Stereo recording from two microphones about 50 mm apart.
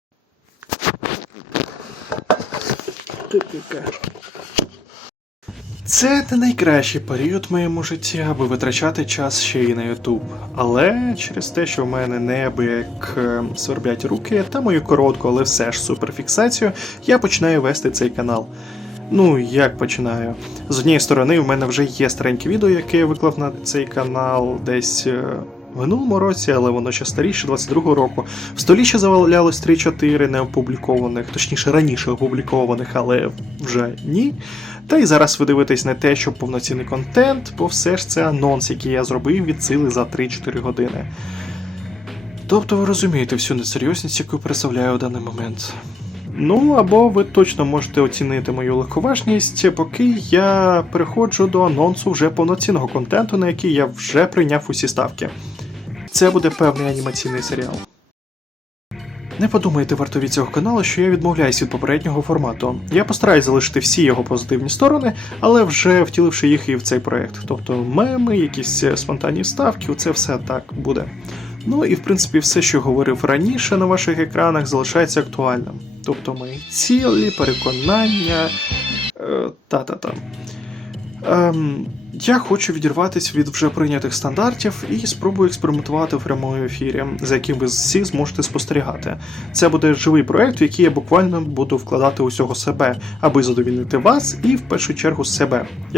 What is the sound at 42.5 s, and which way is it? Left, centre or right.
Speech, centre.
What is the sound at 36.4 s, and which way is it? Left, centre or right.
Speech, centre.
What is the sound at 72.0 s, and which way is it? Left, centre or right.
Speech, centre.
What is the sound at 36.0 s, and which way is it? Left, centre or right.
Speech, centre.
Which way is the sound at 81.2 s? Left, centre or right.
Centre.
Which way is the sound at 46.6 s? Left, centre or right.
Left.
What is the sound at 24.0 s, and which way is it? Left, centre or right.
Speech, centre.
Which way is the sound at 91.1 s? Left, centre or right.
Centre.